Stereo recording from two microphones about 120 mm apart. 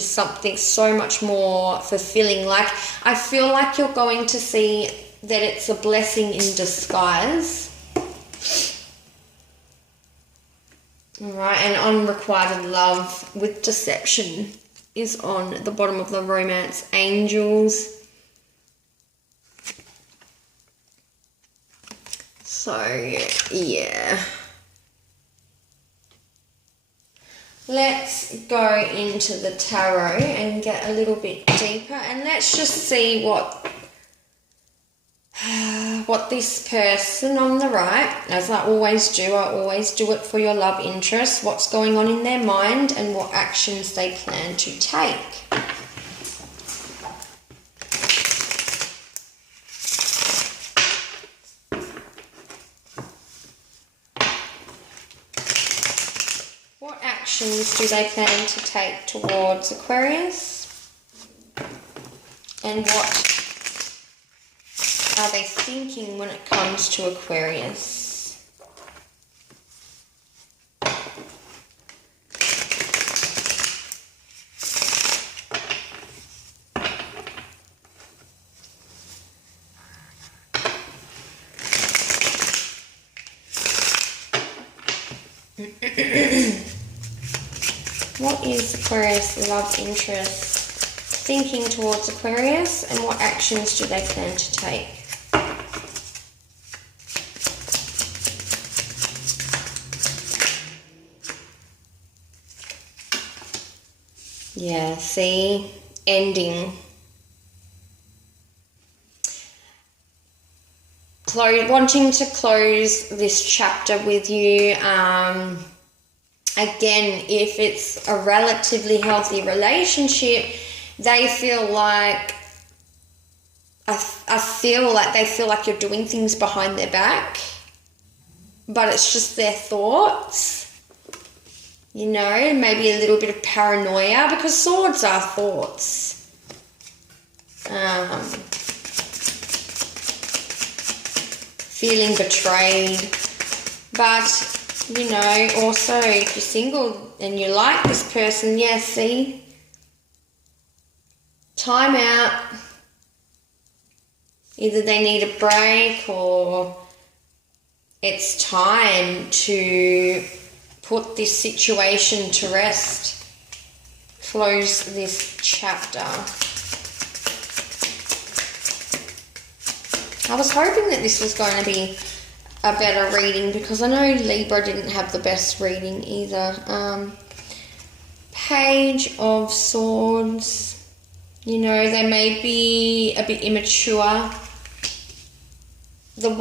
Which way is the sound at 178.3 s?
50° left (ahead or behind).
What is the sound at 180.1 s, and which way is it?
Speech, 50° left (ahead or behind).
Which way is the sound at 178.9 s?
50° left (ahead or behind).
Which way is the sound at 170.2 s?
5° right (ahead or behind).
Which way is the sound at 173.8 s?
40° left (ahead or behind).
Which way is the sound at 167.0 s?
5° right (ahead or behind).